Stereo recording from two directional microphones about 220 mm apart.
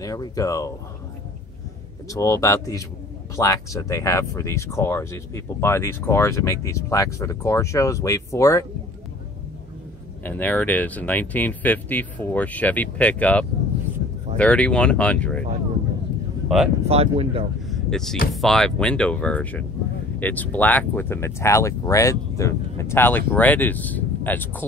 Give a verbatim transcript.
There we go. It's all about these plaques that they have for these cars. These people buy these cars and make these plaques for the car shows. Wait for it. And there it is, a nineteen fifty-four Chevy pickup, thirty-one hundred. Five window. What? Five window. It's the five window version. It's black with a metallic red. The metallic red is as cool.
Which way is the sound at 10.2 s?
10° left (ahead or behind).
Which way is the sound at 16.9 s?
25° right (ahead or behind).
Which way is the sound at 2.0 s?
15° left (ahead or behind).